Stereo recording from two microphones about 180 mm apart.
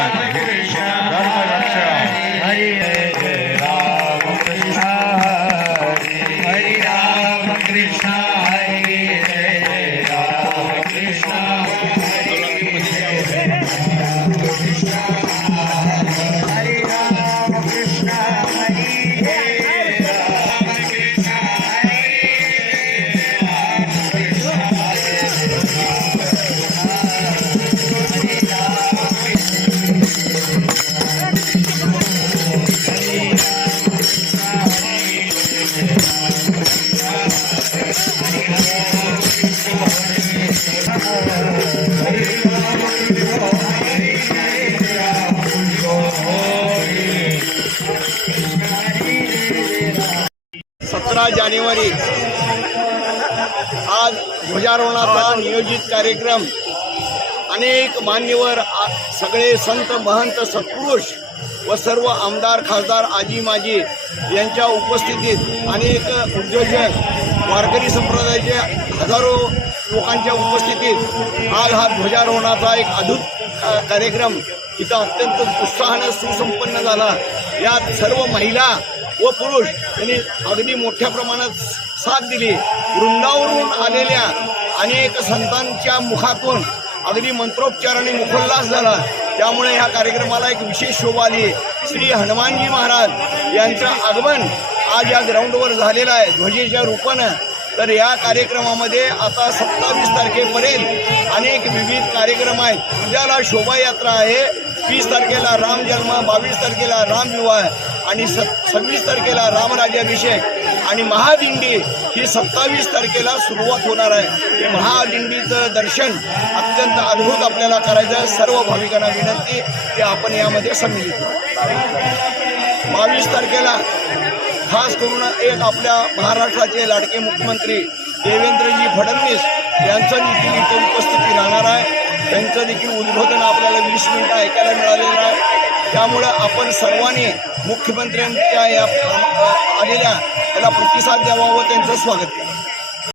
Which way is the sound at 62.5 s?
Centre (ahead or behind).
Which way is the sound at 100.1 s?
10° right (ahead or behind).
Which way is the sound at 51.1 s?
10° right (ahead or behind).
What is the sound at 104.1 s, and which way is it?
A man's voice, 40° right (ahead or behind).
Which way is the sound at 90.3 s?
40° right (ahead or behind).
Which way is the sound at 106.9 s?
40° right (ahead or behind).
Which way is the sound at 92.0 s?
10° right (ahead or behind).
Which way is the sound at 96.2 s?
10° right (ahead or behind).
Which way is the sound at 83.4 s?
10° right (ahead or behind).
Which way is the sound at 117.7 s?
5° right (ahead or behind).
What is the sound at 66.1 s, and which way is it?
A man's voice, 5° right (ahead or behind).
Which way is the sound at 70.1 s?
10° right (ahead or behind).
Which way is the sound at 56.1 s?
10° right (ahead or behind).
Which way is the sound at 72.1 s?
5° right (ahead or behind).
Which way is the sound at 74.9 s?
5° right (ahead or behind).